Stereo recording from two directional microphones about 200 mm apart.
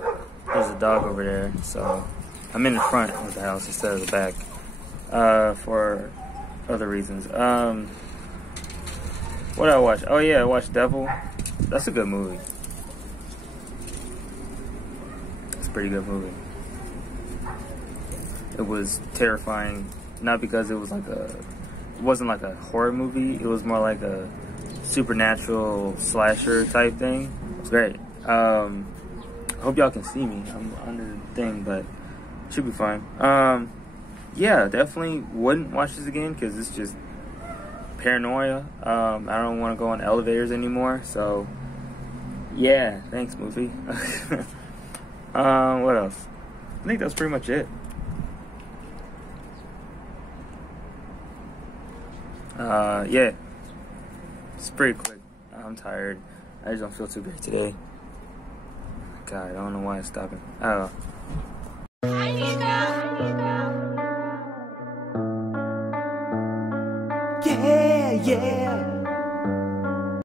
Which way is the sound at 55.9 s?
5° left (ahead or behind).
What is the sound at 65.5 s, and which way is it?
Music, centre (ahead or behind).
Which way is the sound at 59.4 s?
Centre (ahead or behind).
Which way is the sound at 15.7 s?
10° left (ahead or behind).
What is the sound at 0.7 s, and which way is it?
Speech, centre (ahead or behind).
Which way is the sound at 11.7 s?
15° left (ahead or behind).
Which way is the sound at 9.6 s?
5° left (ahead or behind).